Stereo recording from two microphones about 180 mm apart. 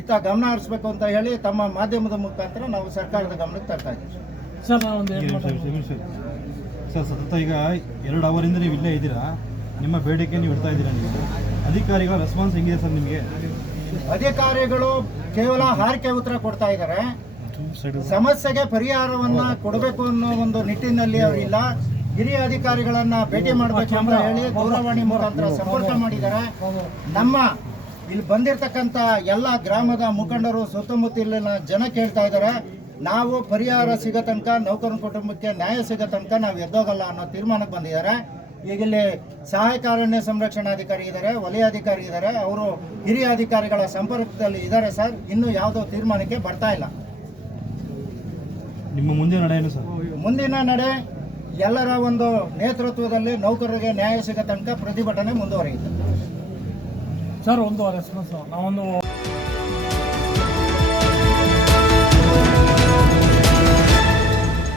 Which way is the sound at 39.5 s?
15° right (ahead or behind).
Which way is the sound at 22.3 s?
15° right (ahead or behind).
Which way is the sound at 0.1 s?
10° right (ahead or behind).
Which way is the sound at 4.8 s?
75° right (ahead or behind).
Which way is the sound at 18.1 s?
15° right (ahead or behind).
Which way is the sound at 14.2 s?
15° right (ahead or behind).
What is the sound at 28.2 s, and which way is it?
Speech, 15° right (ahead or behind).